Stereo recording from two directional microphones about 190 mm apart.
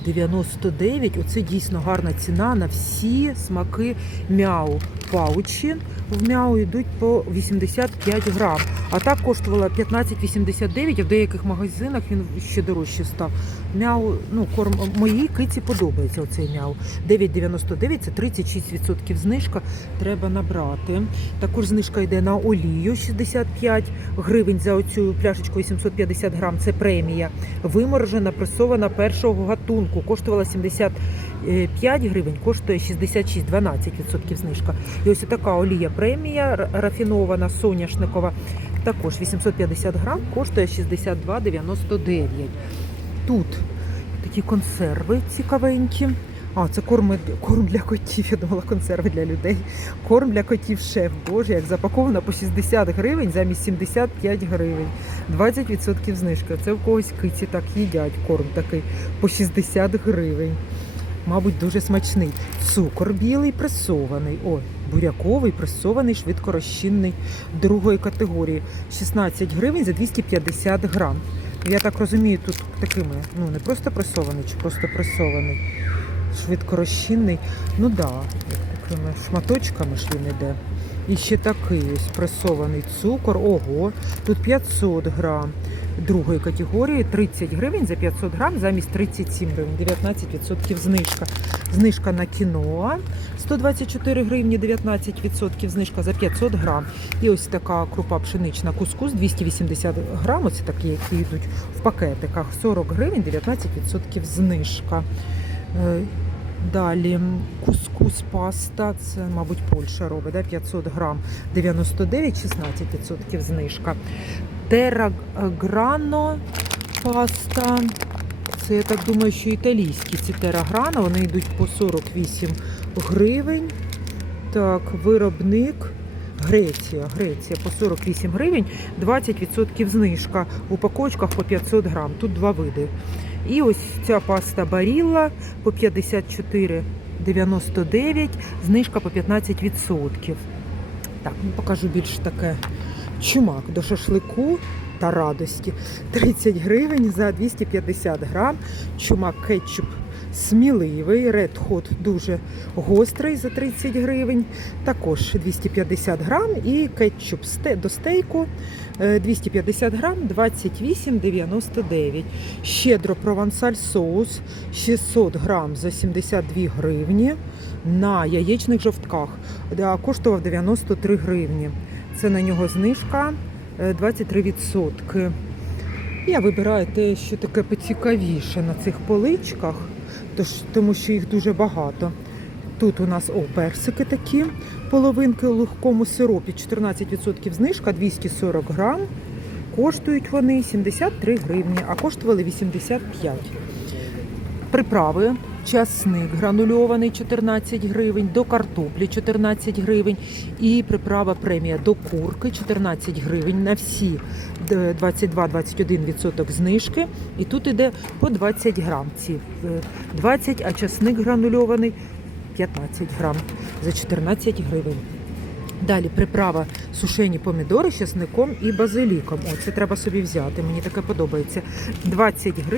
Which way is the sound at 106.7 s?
25° right (ahead or behind).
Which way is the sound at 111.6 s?
20° right (ahead or behind).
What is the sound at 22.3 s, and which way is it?
Speech, 15° right (ahead or behind).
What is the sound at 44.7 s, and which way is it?
Speech, 10° right (ahead or behind).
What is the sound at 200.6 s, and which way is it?
Speech, 25° right (ahead or behind).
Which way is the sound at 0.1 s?
25° right (ahead or behind).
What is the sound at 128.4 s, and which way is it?
Speech, 5° right (ahead or behind).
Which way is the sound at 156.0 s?
15° right (ahead or behind).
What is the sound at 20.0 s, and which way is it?
Speech, 25° right (ahead or behind).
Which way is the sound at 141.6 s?
25° right (ahead or behind).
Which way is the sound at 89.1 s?
15° right (ahead or behind).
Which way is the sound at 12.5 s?
20° right (ahead or behind).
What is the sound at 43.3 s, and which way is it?
Speech, 20° right (ahead or behind).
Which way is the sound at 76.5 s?
20° right (ahead or behind).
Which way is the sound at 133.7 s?
10° right (ahead or behind).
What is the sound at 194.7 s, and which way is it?
A woman's voice, 15° right (ahead or behind).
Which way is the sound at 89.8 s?
25° right (ahead or behind).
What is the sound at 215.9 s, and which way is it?
Speech, 25° right (ahead or behind).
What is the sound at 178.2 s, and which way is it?
A woman's voice, centre (ahead or behind).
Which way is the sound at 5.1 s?
20° right (ahead or behind).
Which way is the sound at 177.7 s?
Centre (ahead or behind).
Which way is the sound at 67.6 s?
20° right (ahead or behind).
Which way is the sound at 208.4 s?
15° right (ahead or behind).